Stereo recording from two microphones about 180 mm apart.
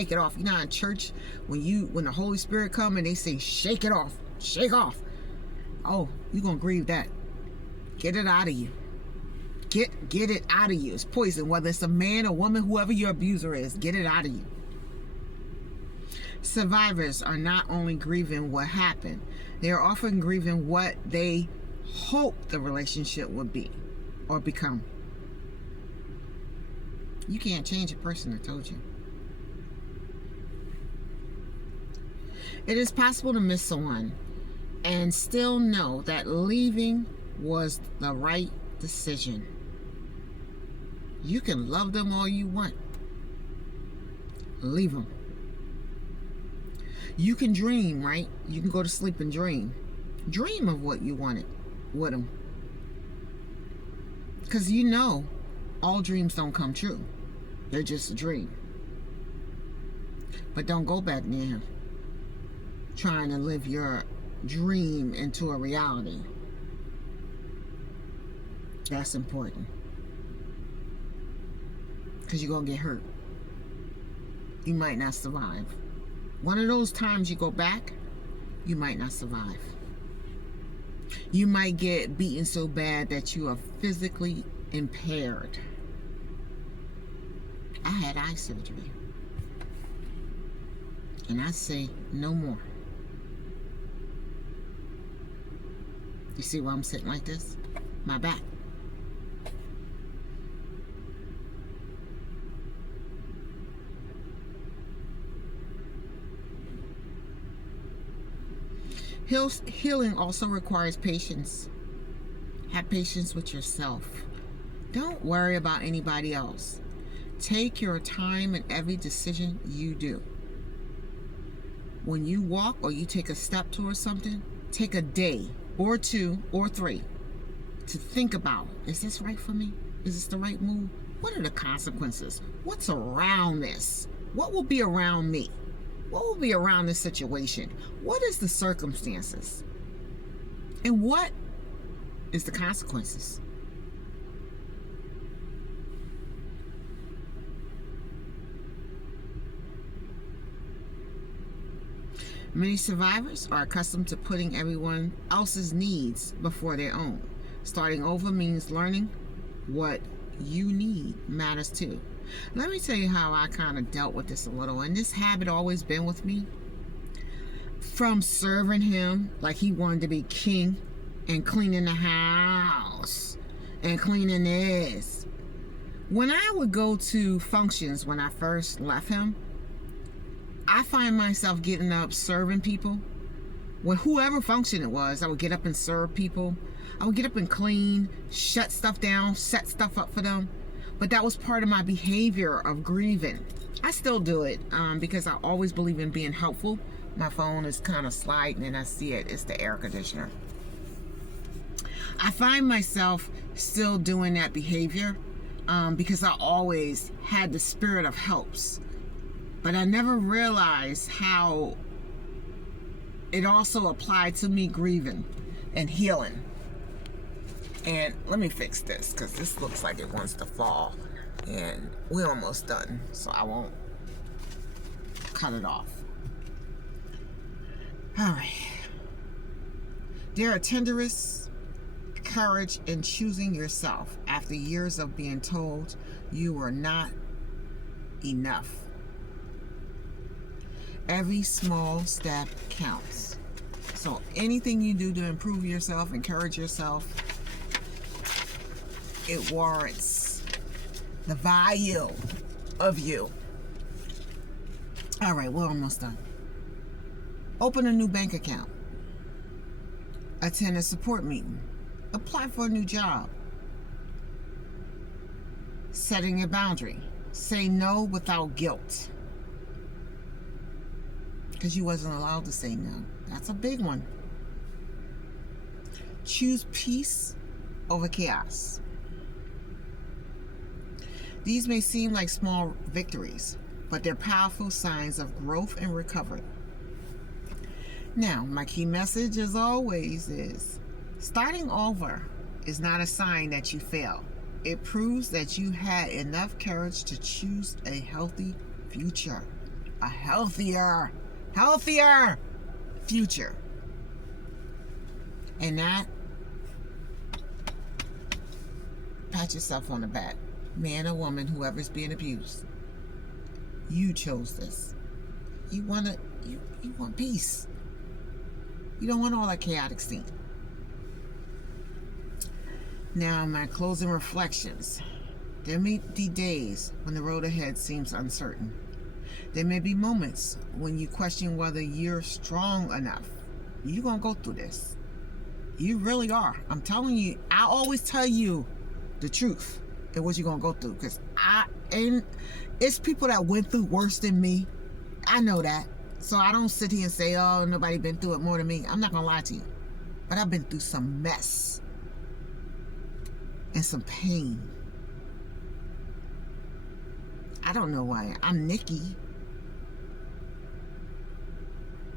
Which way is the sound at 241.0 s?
55° right (ahead or behind).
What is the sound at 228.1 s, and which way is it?
Whispering, 55° right (ahead or behind).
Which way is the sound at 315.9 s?
50° right (ahead or behind).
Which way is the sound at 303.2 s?
55° right (ahead or behind).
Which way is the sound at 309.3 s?
55° right (ahead or behind).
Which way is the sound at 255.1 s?
55° right (ahead or behind).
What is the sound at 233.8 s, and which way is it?
A woman's voice, 55° right (ahead or behind).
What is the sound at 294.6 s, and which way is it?
Speech, 55° right (ahead or behind).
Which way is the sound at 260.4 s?
55° right (ahead or behind).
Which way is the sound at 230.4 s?
55° right (ahead or behind).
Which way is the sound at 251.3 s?
55° right (ahead or behind).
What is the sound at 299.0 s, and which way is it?
A woman's voice, 55° right (ahead or behind).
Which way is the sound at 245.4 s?
55° right (ahead or behind).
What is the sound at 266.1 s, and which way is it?
A woman's voice, 55° right (ahead or behind).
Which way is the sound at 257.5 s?
55° right (ahead or behind).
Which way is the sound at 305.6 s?
55° right (ahead or behind).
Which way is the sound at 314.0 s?
55° right (ahead or behind).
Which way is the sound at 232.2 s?
55° right (ahead or behind).